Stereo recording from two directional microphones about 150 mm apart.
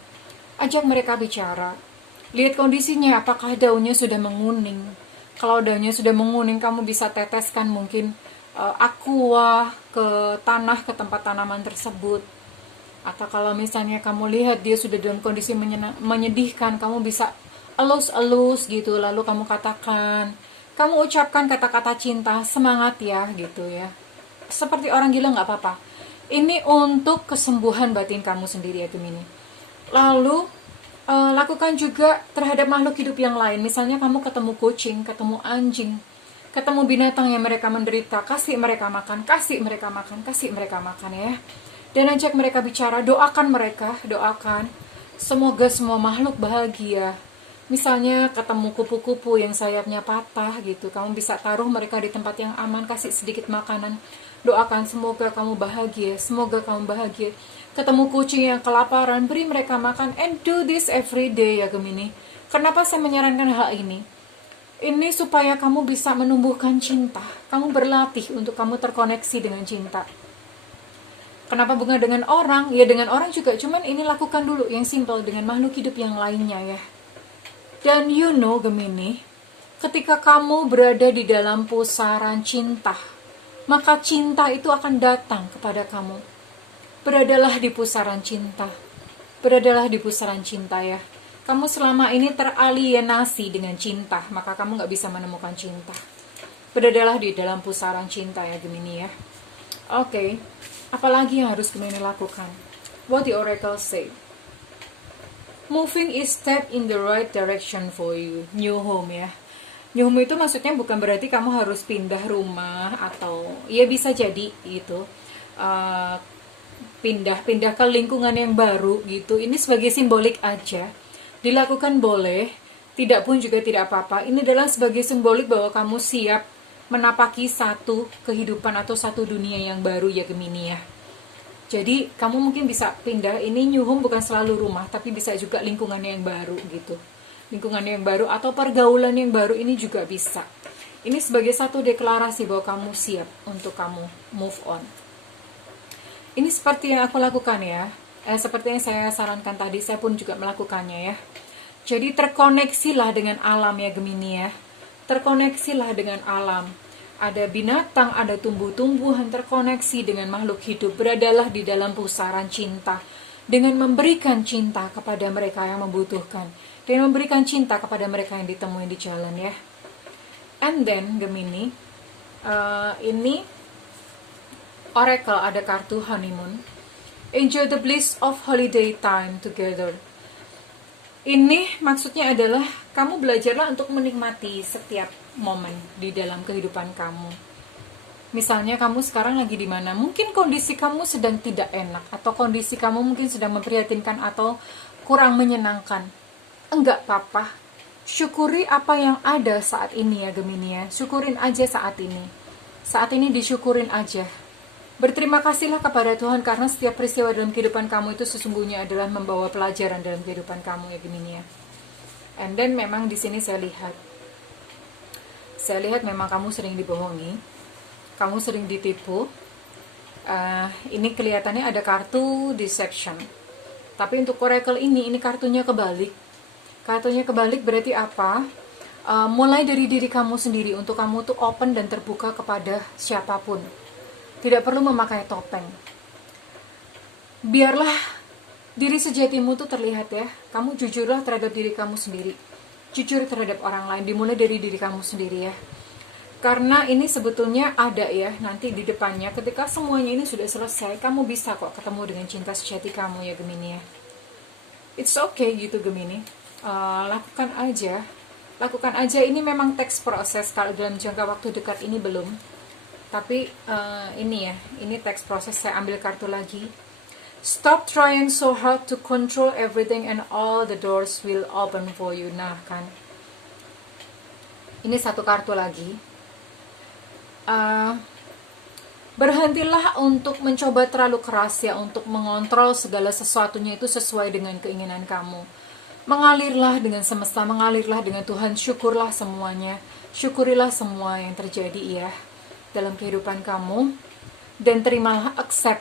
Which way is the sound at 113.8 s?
40° left (ahead or behind).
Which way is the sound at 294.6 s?
30° left (ahead or behind).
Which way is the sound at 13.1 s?
40° left (ahead or behind).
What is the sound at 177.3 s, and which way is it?
A woman's voice, 35° left (ahead or behind).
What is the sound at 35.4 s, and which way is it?
A woman's voice, 30° left (ahead or behind).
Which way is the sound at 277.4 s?
30° left (ahead or behind).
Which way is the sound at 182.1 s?
35° left (ahead or behind).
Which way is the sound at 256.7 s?
40° left (ahead or behind).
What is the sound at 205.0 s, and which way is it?
A woman's voice, 30° left (ahead or behind).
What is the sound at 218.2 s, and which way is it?
A woman's voice, 35° left (ahead or behind).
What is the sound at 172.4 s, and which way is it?
A woman's voice, 40° left (ahead or behind).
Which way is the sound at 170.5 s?
35° left (ahead or behind).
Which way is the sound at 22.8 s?
35° left (ahead or behind).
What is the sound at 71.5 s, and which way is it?
A woman's voice, 40° left (ahead or behind).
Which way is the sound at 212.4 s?
35° left (ahead or behind).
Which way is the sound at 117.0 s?
40° left (ahead or behind).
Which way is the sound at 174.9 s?
35° left (ahead or behind).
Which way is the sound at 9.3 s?
35° left (ahead or behind).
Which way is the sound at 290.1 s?
30° left (ahead or behind).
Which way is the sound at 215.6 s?
35° left (ahead or behind).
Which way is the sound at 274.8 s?
30° left (ahead or behind).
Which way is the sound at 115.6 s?
50° left (ahead or behind).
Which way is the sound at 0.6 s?
35° left (ahead or behind).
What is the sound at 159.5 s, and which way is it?
A woman's voice, 45° left (ahead or behind).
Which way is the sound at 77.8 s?
30° left (ahead or behind).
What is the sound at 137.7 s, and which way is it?
A woman's voice, 40° left (ahead or behind).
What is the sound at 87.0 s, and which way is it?
A woman's voice, 35° left (ahead or behind).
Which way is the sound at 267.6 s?
30° left (ahead or behind).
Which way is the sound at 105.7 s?
35° left (ahead or behind).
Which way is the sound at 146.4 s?
35° left (ahead or behind).